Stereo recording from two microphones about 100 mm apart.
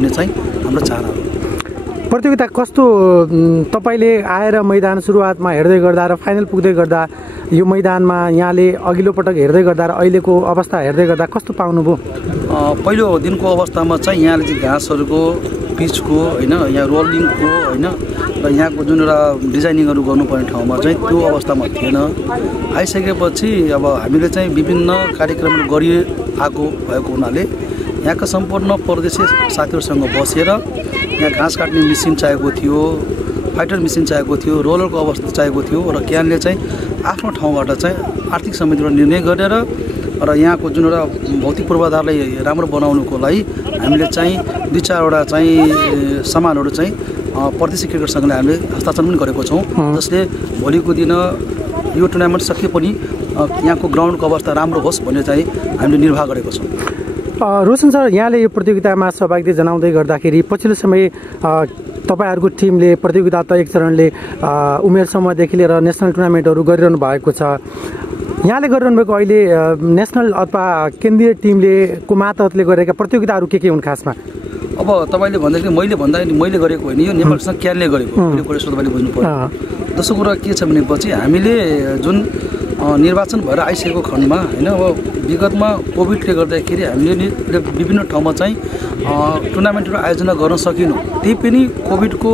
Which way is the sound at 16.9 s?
60° left (ahead or behind).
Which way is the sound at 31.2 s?
25° right (ahead or behind).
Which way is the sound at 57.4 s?
20° right (ahead or behind).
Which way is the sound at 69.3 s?
15° right (ahead or behind).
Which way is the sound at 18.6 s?
Centre (ahead or behind).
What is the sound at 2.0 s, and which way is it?
Speech, 20° right (ahead or behind).